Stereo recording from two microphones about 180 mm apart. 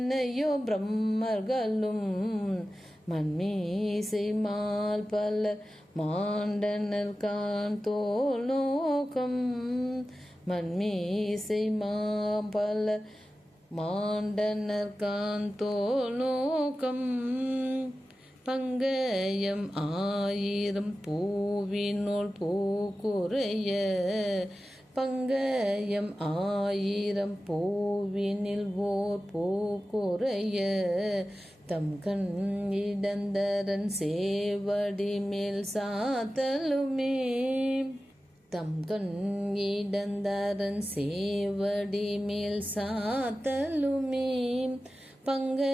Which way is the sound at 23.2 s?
Centre (ahead or behind).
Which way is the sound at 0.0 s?
Centre (ahead or behind).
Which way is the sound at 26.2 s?
5° left (ahead or behind).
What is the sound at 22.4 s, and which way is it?
Mantra, 20° left (ahead or behind).